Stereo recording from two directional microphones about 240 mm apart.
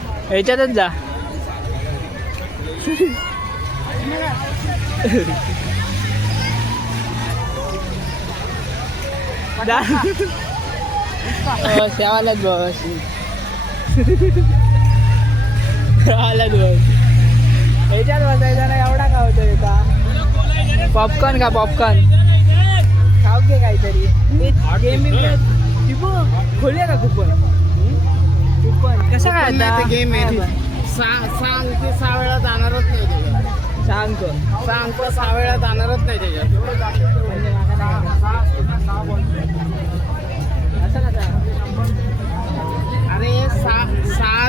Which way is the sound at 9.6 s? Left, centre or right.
Centre.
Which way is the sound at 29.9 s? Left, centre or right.
Left.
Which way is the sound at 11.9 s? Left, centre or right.
Centre.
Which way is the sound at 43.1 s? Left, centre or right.
Left.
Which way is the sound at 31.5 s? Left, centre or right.
Centre.